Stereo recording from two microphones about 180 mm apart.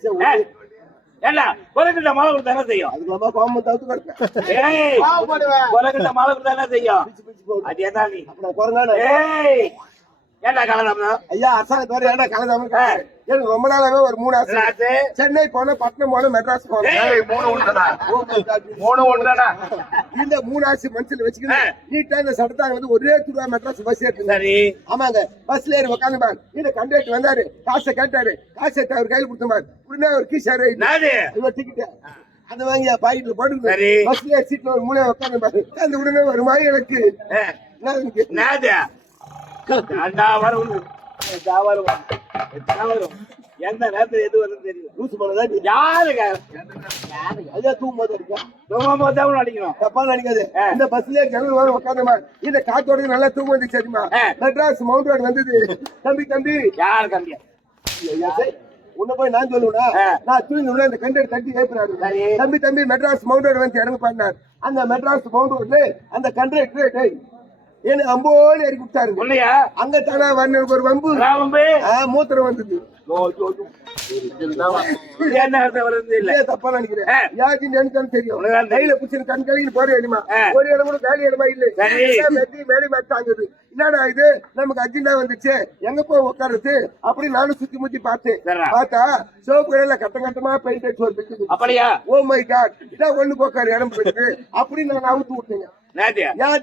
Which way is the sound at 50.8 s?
20° right (ahead or behind).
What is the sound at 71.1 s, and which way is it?
Speech, 5° left (ahead or behind).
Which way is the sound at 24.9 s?
20° right (ahead or behind).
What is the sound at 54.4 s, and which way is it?
A man's voice, 20° right (ahead or behind).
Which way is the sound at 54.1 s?
Centre (ahead or behind).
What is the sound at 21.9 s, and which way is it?
A man's voice, 20° right (ahead or behind).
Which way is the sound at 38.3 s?
Centre (ahead or behind).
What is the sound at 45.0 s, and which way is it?
Speech, 15° right (ahead or behind).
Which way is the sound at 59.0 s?
15° right (ahead or behind).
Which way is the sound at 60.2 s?
20° right (ahead or behind).